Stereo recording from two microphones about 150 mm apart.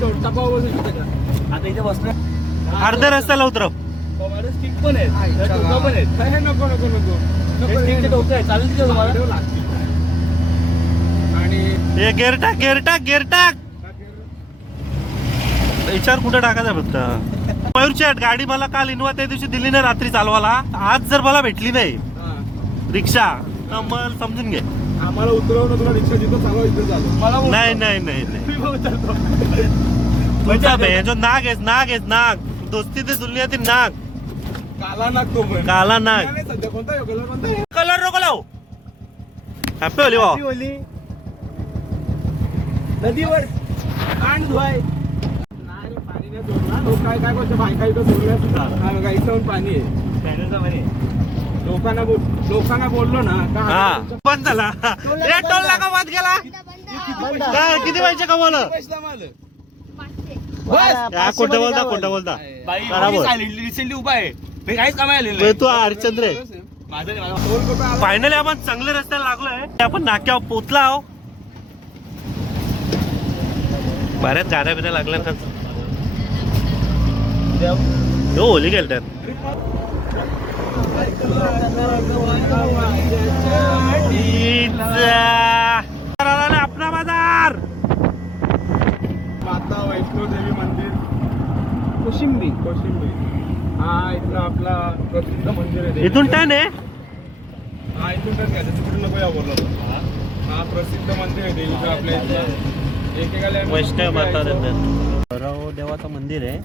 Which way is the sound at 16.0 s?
Centre (ahead or behind).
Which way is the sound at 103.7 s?
5° right (ahead or behind).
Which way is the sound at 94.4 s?
10° left (ahead or behind).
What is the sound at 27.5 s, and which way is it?
A man's voice, 5° left (ahead or behind).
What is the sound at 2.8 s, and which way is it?
Speech, 5° left (ahead or behind).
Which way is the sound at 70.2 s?
15° right (ahead or behind).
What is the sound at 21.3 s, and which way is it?
Speech, 10° left (ahead or behind).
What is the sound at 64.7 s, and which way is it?
Vehicle, 15° right (ahead or behind).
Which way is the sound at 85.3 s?
5° right (ahead or behind).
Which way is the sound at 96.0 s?
10° left (ahead or behind).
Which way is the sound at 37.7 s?
Centre (ahead or behind).